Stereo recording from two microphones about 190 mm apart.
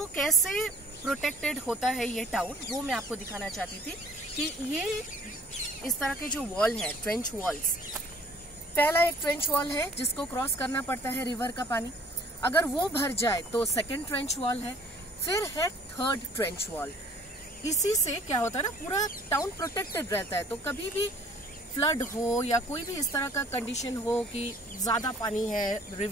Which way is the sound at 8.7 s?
10° left (ahead or behind).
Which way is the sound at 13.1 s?
15° left (ahead or behind).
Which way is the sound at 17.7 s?
35° left (ahead or behind).